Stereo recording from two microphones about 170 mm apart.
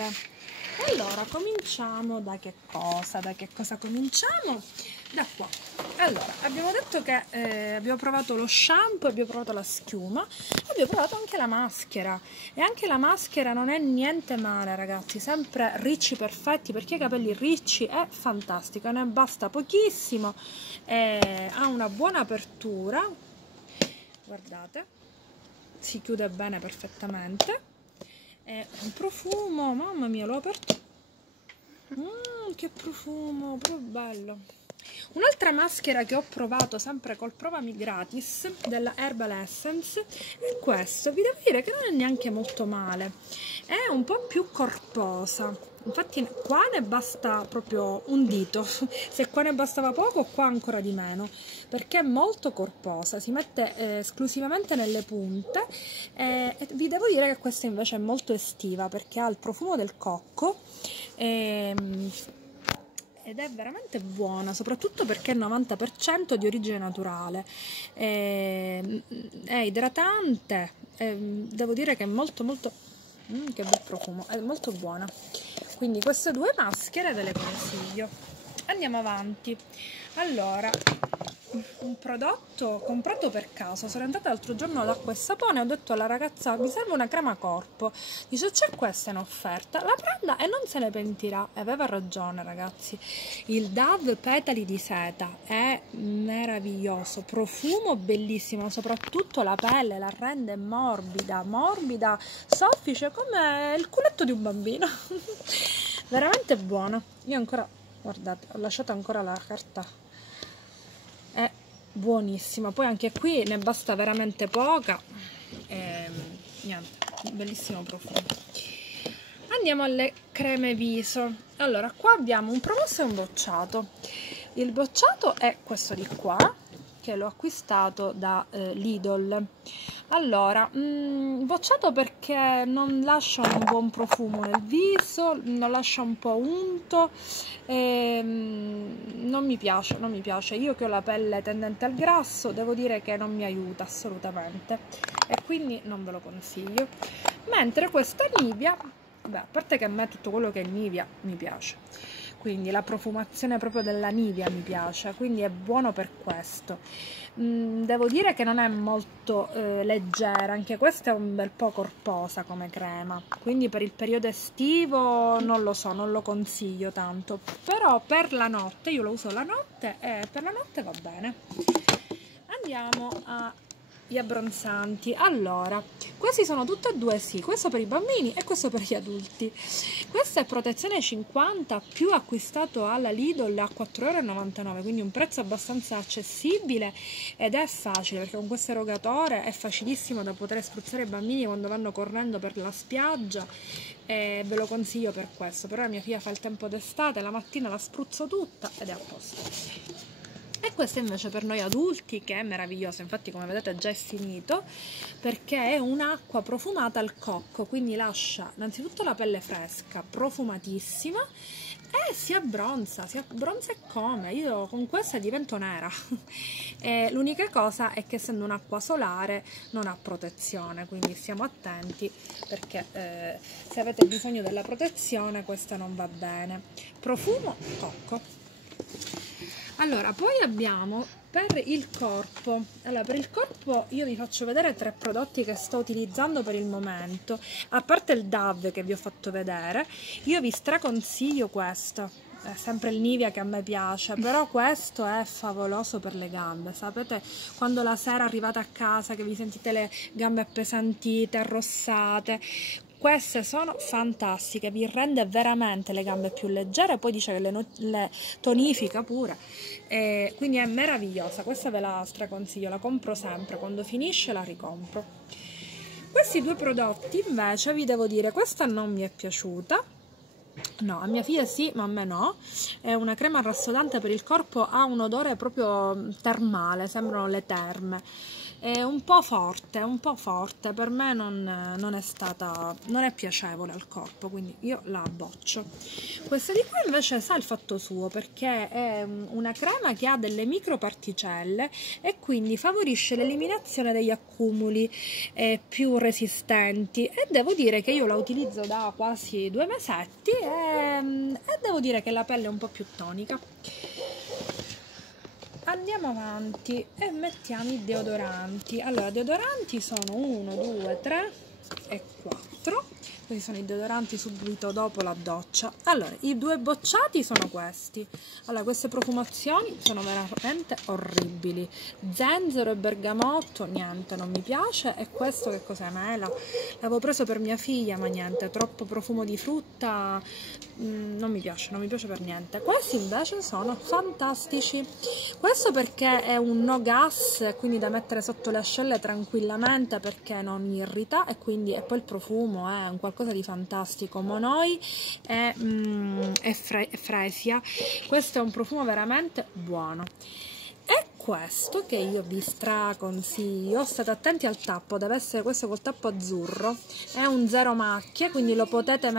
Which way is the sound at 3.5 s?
65° left (ahead or behind).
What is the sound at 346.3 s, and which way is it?
Speech, 60° left (ahead or behind).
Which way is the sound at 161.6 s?
40° left (ahead or behind).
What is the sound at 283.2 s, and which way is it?
Speech, 60° left (ahead or behind).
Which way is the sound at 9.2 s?
35° left (ahead or behind).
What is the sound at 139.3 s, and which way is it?
Speech, 65° left (ahead or behind).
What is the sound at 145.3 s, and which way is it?
Speech, 70° left (ahead or behind).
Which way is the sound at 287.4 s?
35° left (ahead or behind).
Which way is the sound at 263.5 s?
35° left (ahead or behind).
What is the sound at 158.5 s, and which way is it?
Speech, 30° left (ahead or behind).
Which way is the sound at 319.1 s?
35° left (ahead or behind).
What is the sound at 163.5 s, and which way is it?
Speech, 65° left (ahead or behind).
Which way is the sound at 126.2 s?
20° left (ahead or behind).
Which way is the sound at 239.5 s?
40° left (ahead or behind).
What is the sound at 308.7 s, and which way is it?
Speech, 40° left (ahead or behind).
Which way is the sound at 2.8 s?
35° left (ahead or behind).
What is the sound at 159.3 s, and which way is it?
Speech, 40° left (ahead or behind).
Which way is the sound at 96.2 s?
45° left (ahead or behind).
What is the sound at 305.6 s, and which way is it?
Speech, 40° left (ahead or behind).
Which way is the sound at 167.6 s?
55° left (ahead or behind).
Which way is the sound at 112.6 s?
35° left (ahead or behind).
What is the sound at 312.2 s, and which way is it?
Speech, 45° left (ahead or behind).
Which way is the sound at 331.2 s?
40° left (ahead or behind).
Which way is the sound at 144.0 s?
45° left (ahead or behind).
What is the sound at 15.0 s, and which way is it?
Speech, 40° left (ahead or behind).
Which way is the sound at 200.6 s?
40° left (ahead or behind).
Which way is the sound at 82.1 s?
65° left (ahead or behind).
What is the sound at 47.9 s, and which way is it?
A woman's voice, 35° left (ahead or behind).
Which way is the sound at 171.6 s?
30° left (ahead or behind).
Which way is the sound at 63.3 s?
50° left (ahead or behind).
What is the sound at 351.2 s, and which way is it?
Speech, 25° left (ahead or behind).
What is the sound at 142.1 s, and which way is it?
Speech, 40° left (ahead or behind).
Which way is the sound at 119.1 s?
45° left (ahead or behind).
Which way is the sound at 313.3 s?
30° left (ahead or behind).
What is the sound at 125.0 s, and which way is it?
Speech, 30° left (ahead or behind).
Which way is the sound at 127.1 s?
40° left (ahead or behind).